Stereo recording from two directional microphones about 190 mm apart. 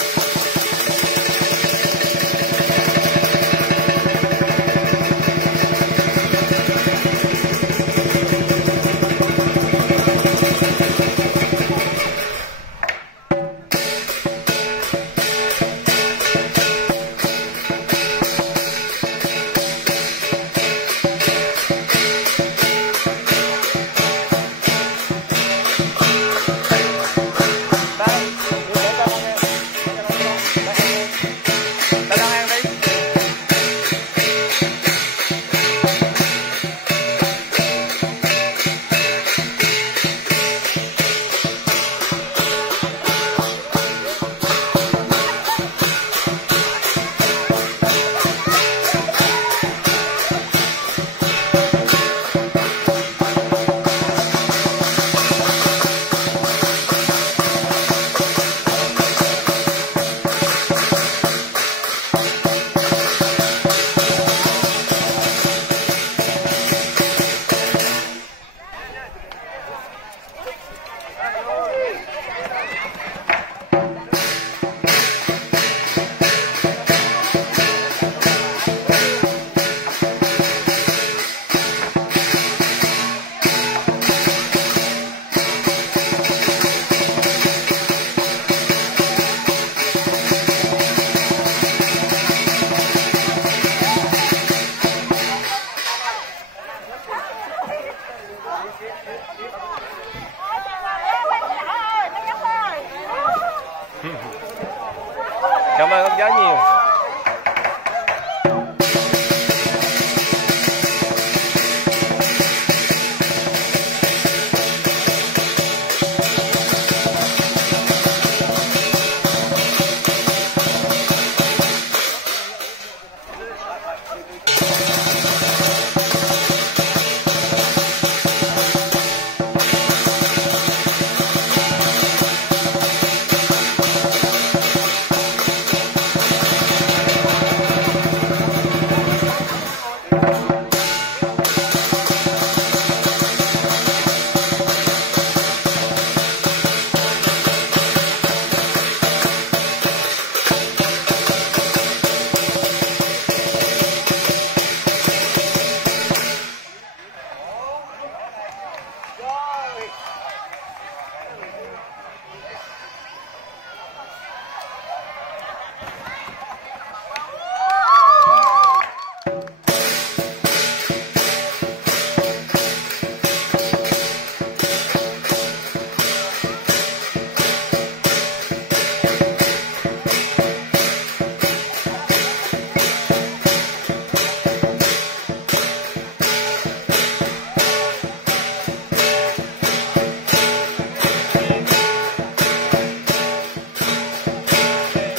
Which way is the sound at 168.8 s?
45° right (ahead or behind).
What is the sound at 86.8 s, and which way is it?
Music, 50° right (ahead or behind).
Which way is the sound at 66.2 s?
45° right (ahead or behind).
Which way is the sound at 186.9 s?
40° right (ahead or behind).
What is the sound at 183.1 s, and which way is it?
Music, 45° right (ahead or behind).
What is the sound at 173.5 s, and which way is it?
Music, 45° right (ahead or behind).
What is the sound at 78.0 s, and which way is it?
Music, 45° right (ahead or behind).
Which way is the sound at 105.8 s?
5° right (ahead or behind).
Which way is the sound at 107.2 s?
50° right (ahead or behind).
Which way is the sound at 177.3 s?
40° right (ahead or behind).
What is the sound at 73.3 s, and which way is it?
Music, 50° right (ahead or behind).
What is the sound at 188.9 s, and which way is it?
Music, 40° right (ahead or behind).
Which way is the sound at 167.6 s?
20° left (ahead or behind).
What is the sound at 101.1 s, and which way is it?
Chatter, 10° left (ahead or behind).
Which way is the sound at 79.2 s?
50° right (ahead or behind).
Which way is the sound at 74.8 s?
50° right (ahead or behind).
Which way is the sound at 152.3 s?
40° right (ahead or behind).